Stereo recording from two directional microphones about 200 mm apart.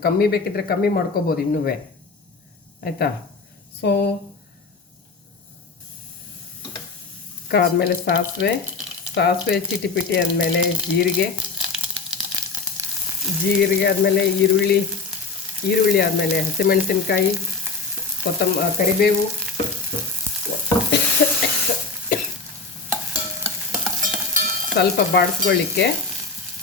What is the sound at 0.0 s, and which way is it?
Speech, 50° left (ahead or behind).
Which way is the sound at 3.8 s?
55° left (ahead or behind).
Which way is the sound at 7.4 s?
55° left (ahead or behind).